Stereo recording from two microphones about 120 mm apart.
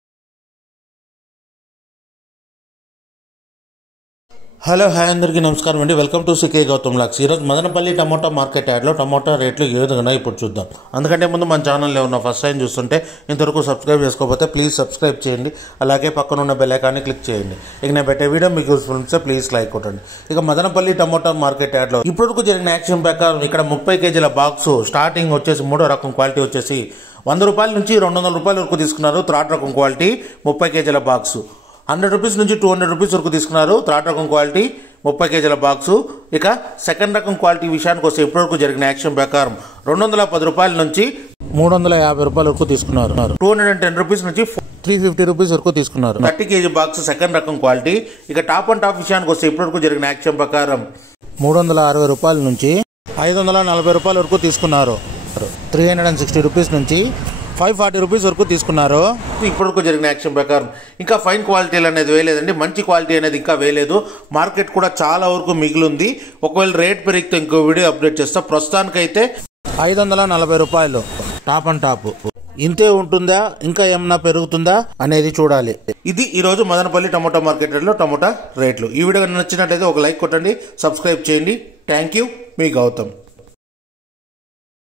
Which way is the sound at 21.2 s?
25° left (ahead or behind).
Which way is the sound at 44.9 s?
35° right (ahead or behind).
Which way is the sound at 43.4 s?
25° left (ahead or behind).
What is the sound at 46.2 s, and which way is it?
A man's voice, 20° right (ahead or behind).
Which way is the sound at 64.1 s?
25° right (ahead or behind).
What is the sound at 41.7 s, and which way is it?
A man's voice, 45° right (ahead or behind).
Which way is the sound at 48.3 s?
15° left (ahead or behind).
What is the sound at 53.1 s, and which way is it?
A man's voice, 45° right (ahead or behind).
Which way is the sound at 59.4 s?
15° left (ahead or behind).